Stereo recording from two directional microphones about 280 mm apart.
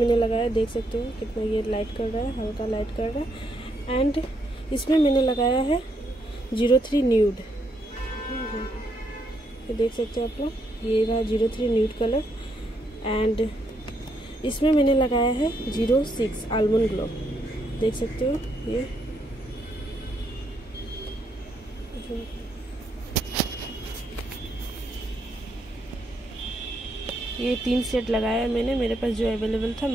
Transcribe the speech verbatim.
मैंने लगाया, देख सकते हो कितना ये लाइट कर रहा है, हल्का लाइट कर रहा है। एंड इसमें मैंने लगाया है जीरो थ्री न्यूड, ये देख सकते हो आप लोग, ये रहा zero three nude colour. And इसमें मैंने लगाया है जीरो सिक्स आलमंड ग्लो, देख सकते हो ये। ये तीन सेट लगाया मैंने, मेरे पास जो अवेलेबल था।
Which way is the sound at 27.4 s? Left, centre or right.
Centre.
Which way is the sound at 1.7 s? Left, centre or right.
Centre.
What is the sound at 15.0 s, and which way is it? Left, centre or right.
A woman's voice, centre.